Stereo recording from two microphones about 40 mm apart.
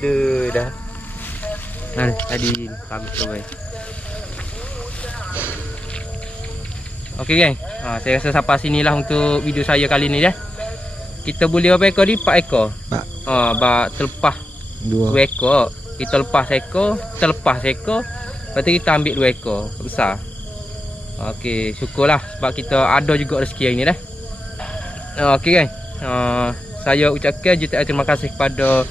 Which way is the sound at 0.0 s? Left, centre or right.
Left.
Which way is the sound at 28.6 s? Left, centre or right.
Left.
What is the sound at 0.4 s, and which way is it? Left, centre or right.
Insect, left.